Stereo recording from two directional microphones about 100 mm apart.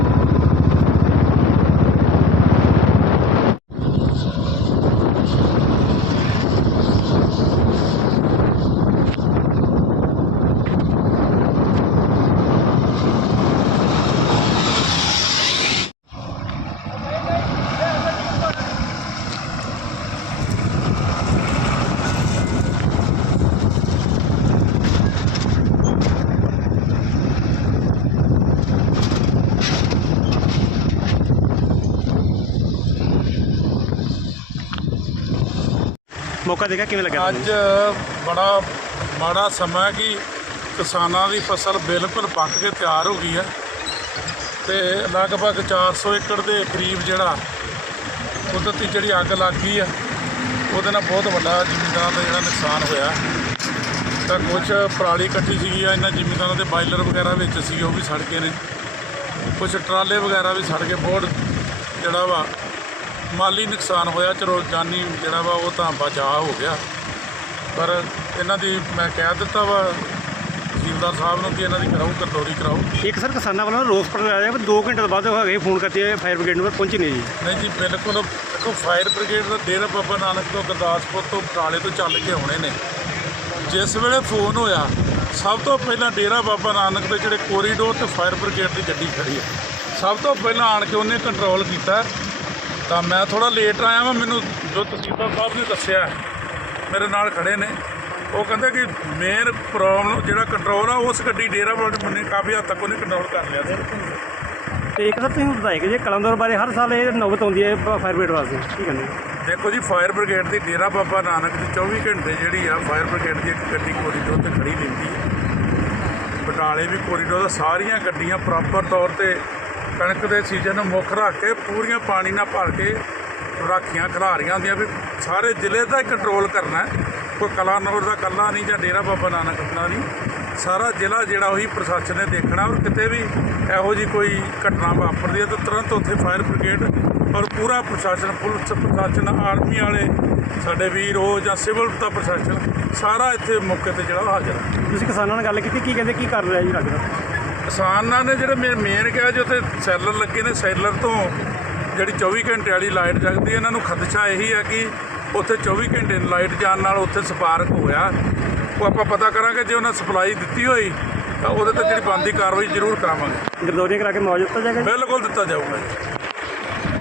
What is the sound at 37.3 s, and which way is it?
Speech, 10° left (ahead or behind).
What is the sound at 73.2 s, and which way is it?
Speech, 30° left (ahead or behind).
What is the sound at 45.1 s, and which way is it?
Speech, 20° left (ahead or behind).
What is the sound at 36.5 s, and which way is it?
Speech, 30° left (ahead or behind).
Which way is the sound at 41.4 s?
5° left (ahead or behind).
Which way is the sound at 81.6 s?
10° left (ahead or behind).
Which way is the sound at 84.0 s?
5° left (ahead or behind).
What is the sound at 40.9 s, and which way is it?
Speech, 15° left (ahead or behind).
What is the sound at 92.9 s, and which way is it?
Speech, 15° right (ahead or behind).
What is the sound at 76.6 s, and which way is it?
Speech, 30° left (ahead or behind).